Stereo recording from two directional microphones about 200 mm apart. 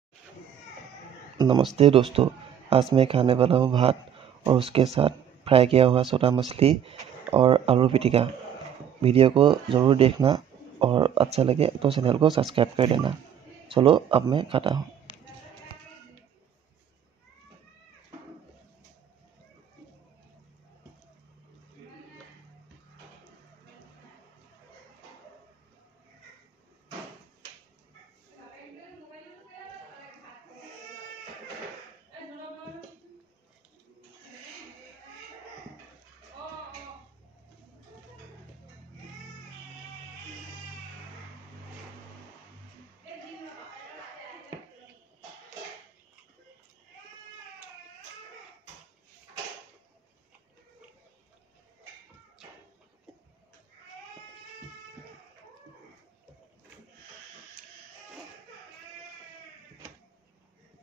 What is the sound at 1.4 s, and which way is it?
Speech, 20° right (ahead or behind).